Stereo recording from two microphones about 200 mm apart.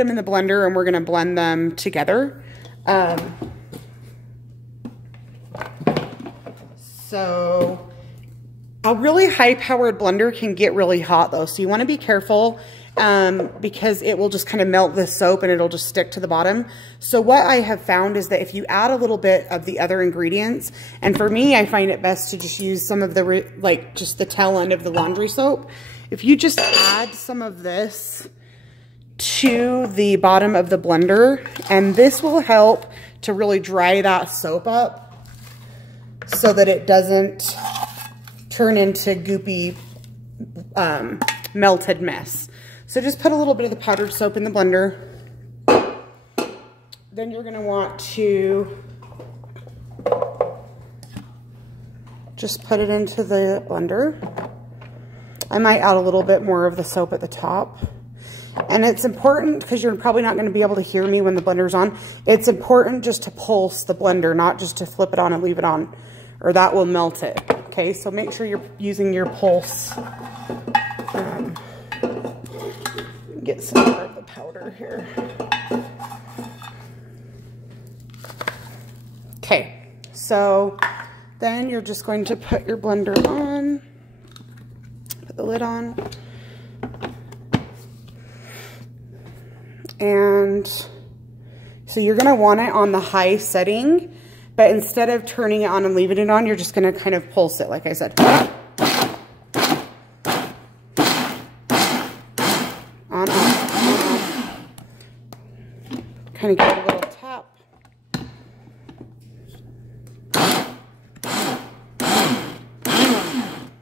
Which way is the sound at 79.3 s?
20° right (ahead or behind).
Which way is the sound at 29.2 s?
5° left (ahead or behind).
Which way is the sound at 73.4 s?
5° right (ahead or behind).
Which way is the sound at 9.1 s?
10° left (ahead or behind).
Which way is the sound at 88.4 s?
5° left (ahead or behind).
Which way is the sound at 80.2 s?
15° right (ahead or behind).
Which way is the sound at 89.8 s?
15° right (ahead or behind).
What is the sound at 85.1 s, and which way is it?
Speech, 5° right (ahead or behind).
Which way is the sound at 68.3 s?
15° right (ahead or behind).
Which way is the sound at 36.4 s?
15° right (ahead or behind).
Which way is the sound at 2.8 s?
25° left (ahead or behind).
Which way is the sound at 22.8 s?
15° right (ahead or behind).